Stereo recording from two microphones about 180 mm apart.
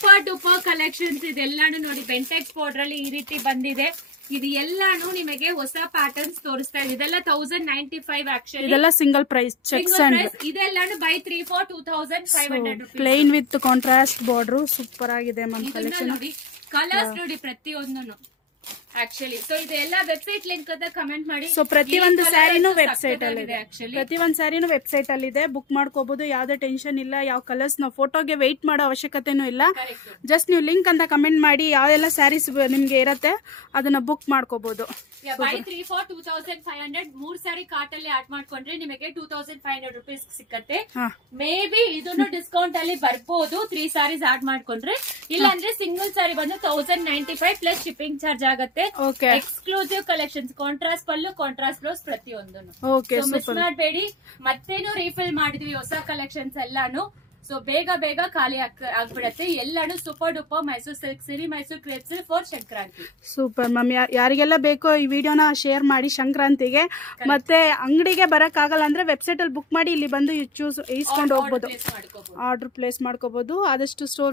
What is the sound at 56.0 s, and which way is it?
A woman's voice, 20° right (ahead or behind).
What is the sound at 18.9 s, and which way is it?
Speech, 50° right (ahead or behind).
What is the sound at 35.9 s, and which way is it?
A woman's voice, 35° right (ahead or behind).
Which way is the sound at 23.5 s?
55° right (ahead or behind).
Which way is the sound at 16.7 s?
55° right (ahead or behind).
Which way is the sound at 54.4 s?
25° right (ahead or behind).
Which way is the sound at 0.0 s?
50° right (ahead or behind).